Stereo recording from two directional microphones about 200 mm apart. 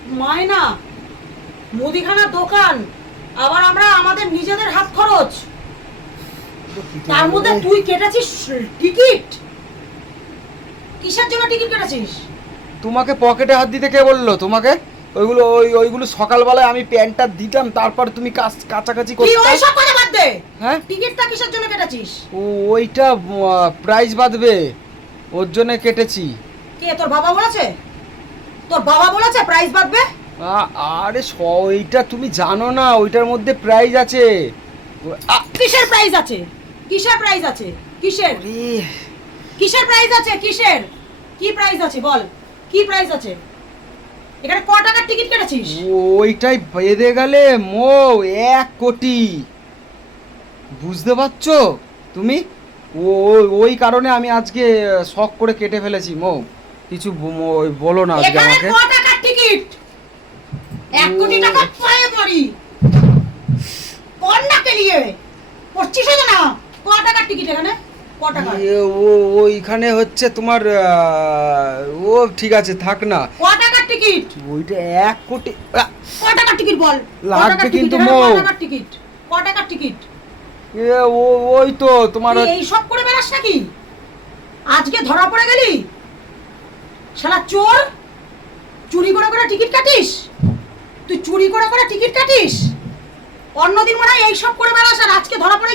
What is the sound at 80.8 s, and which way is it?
A woman's voice, 5° right (ahead or behind).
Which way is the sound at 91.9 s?
20° left (ahead or behind).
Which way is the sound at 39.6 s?
30° left (ahead or behind).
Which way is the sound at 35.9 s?
25° left (ahead or behind).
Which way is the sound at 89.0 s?
20° left (ahead or behind).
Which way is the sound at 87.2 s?
25° left (ahead or behind).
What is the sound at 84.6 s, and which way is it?
A woman's voice, 25° left (ahead or behind).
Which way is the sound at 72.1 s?
Centre (ahead or behind).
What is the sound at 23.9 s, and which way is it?
Speech, 5° right (ahead or behind).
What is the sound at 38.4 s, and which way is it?
Speech, 10° right (ahead or behind).